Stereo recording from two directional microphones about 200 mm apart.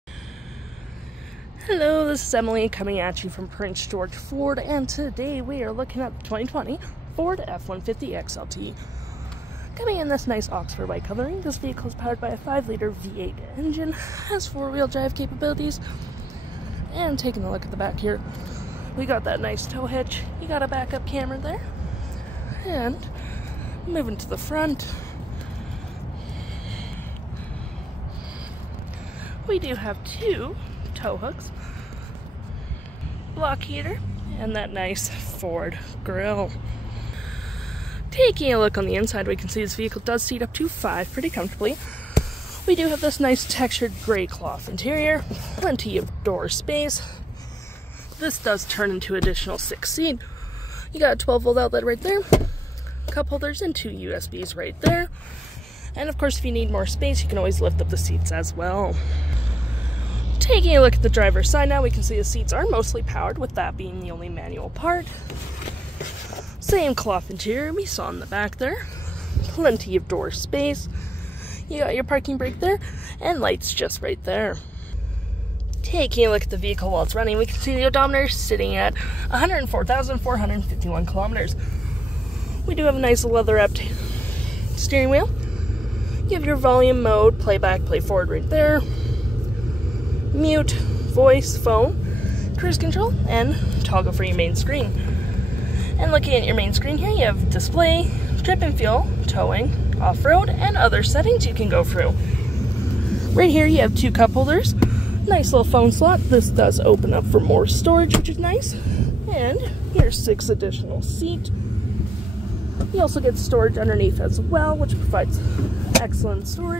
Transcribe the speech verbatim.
Hello, this is Emily coming at you from Prince George Ford, and today we are looking at the twenty twenty Ford F one fifty X L T. Coming in this nice Oxford white coloring, this vehicle is powered by a five liter V eight engine, has four-wheel drive capabilities, and taking a look at the back here, we got that nice tow hitch, you got a backup camera there, and moving to the front, we do have two tow hooks, block heater, and that nice Ford grille. Taking a look on the inside, we can see this vehicle does seat up to five pretty comfortably. We do have this nice textured gray cloth interior, plenty of door space. This does turn into additional six seat. You got a twelve volt outlet right there, cup holders and two U S Bs right there. And of course, if you need more space, you can always lift up the seats as well. Taking a look at the driver's side now, we can see the seats are mostly powered, with that being the only manual part. Same cloth interior we saw in the back there. Plenty of door space. You got your parking brake there, and lights just right there. Taking a look at the vehicle while it's running, we can see the odometer sitting at one hundred four thousand four hundred fifty-one kilometers. We do have a nice leather-wrapped steering wheel. You have your volume mode, playback, play forward right there. Mute, voice, phone, cruise control, and toggle for your main screen. And looking at your main screen here, you have display, trip and fuel, towing, off-road, and other settings you can go through. Right here you have two cup holders, nice little phone slot. This does open up for more storage, which is nice. And here's six additional seats. You also get storage underneath as well, which provides excellent storage.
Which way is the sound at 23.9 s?
10° left (ahead or behind).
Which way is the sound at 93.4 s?
Centre (ahead or behind).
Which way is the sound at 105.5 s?
35° right (ahead or behind).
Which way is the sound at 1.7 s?
Centre (ahead or behind).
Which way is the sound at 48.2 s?
10° left (ahead or behind).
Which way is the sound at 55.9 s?
Centre (ahead or behind).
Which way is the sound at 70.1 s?
5° left (ahead or behind).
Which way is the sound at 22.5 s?
15° left (ahead or behind).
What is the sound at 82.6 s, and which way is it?
Speech, 5° right (ahead or behind).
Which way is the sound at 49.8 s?
15° left (ahead or behind).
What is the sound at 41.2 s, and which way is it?
Speech, 5° left (ahead or behind).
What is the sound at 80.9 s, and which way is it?
Speech, 5° right (ahead or behind).